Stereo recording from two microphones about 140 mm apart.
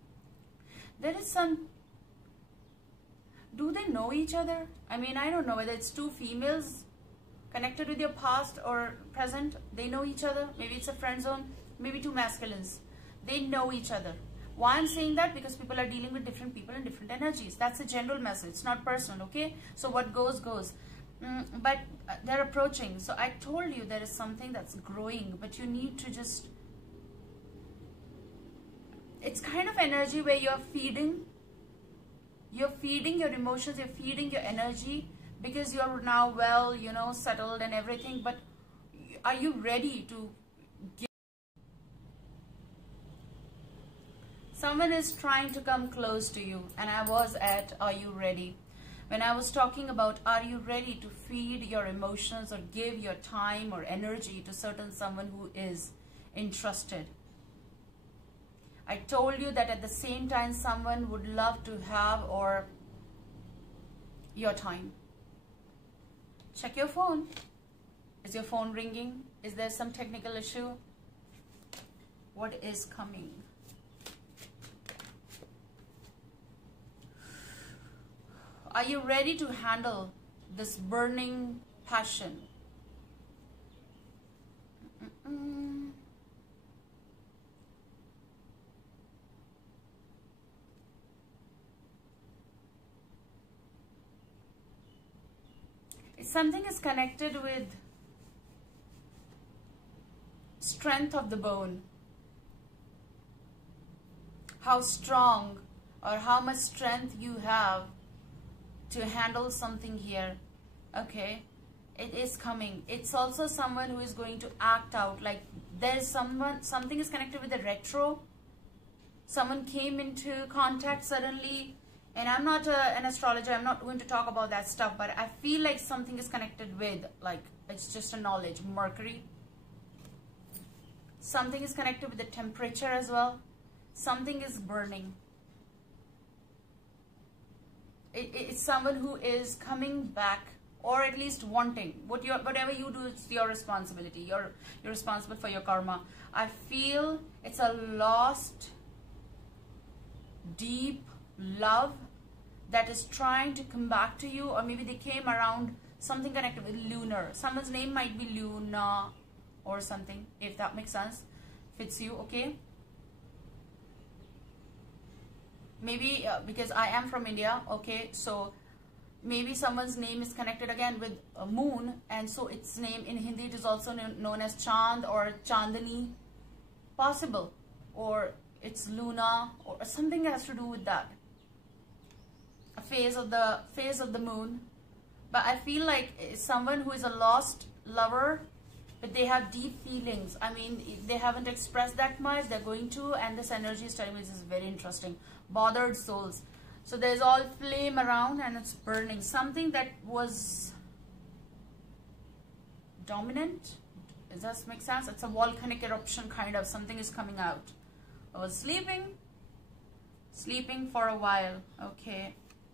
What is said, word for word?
There is some, do they know each other? I mean, I don't know whether it's two females connected with your past or present. They know each other. Maybe it's a friend zone. Maybe two masculines. They know each other. Why I'm saying that? Because people are dealing with different people and different energies. That's a general message. It's not personal, okay? So what goes, goes. Mm, but uh, they're approaching. So I told you there is something that's growing, but you need to just... It's kind of energy where you're feeding. You're feeding your emotions. You're feeding your energy because you're now well, you know, settled and everything. But are you ready to give? Someone is trying to come close to you, and I was at Are You Ready? When I was talking about are you ready to feed your emotions or give your time or energy to certain someone who is interested. I told you that at the same time someone would love to have or your time. Check your phone. Is your phone ringing? Is there some technical issue? What is coming? Are you ready to handle this burning passion? Mm-mm. Something is connected with strength of the bone. How strong or how much strength you have to handle something here. Okay, it is coming. It's also someone who is going to act out. Like there's someone, something is connected with the retro. Someone came into contact suddenly, and I'm not a, an astrologer. I'm not going to talk about that stuff, but I feel like something is connected with, like it's just a knowledge. Mercury. Something is connected with the temperature as well. Something is burning. It, it's someone who is coming back, or at least wanting. What you, whatever you do, it's your responsibility. You're, you're responsible for your karma. I feel it's a lost, deep love that is trying to come back to you, or maybe they came around something connected with lunar. Someone's name might be Luna or something, if that makes sense, fits you, okay? Maybe uh, because I am from India, okay, so maybe someone's name is connected again with a moon, and so its name in Hindi it is also known as Chand or Chandani, possible, or it's Luna or something that has to do with that, a phase of the phase of the moon. But I feel like it's someone who is a lost lover, but they have deep feelings. I mean, they haven't expressed that much. They're going to, and this energy is telling me this is very interesting. Bothered souls. So there's all flame around and it's burning. Something that was dominant. Does that make sense? It's a volcanic eruption kind of. Something is coming out. I was sleeping. Sleeping for a while. Okay.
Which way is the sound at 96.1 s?
15° left (ahead or behind).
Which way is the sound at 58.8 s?
15° left (ahead or behind).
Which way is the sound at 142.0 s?
15° left (ahead or behind).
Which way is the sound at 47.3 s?
15° left (ahead or behind).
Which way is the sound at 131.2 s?
15° left (ahead or behind).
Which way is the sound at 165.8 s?
15° left (ahead or behind).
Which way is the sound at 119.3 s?
15° left (ahead or behind).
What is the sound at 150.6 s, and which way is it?
Speech, 15° left (ahead or behind).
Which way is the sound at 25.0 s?
10° left (ahead or behind).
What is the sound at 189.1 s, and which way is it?
A woman's voice, 15° left (ahead or behind).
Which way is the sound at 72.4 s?
20° left (ahead or behind).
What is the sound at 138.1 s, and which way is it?
A woman's voice, 15° left (ahead or behind).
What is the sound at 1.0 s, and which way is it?
A woman's voice, 15° left (ahead or behind).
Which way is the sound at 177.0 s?
15° left (ahead or behind).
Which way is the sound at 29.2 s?
15° left (ahead or behind).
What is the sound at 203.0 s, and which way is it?
A woman's voice, 15° left (ahead or behind).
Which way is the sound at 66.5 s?
15° left (ahead or behind).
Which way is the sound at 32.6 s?
15° left (ahead or behind).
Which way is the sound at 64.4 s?
15° left (ahead or behind).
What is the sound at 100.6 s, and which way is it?
A woman's voice, 15° left (ahead or behind).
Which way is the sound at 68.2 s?
15° left (ahead or behind).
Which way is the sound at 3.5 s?
15° left (ahead or behind).